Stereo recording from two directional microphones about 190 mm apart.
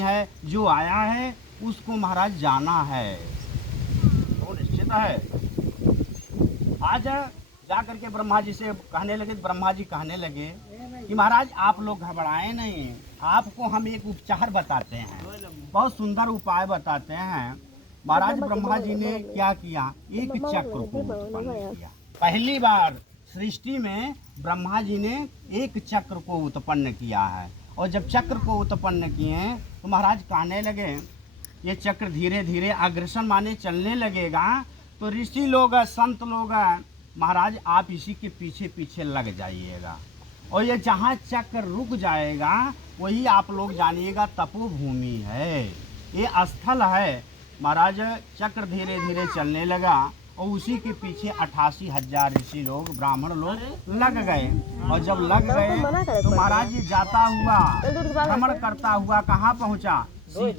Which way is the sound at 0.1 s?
35° right (ahead or behind).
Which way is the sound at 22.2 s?
35° right (ahead or behind).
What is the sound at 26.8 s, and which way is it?
Speech, 35° right (ahead or behind).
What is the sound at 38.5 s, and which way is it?
Speech, 30° right (ahead or behind).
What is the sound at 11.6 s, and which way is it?
A man's voice, 30° right (ahead or behind).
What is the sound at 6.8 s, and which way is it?
A man's voice, 30° right (ahead or behind).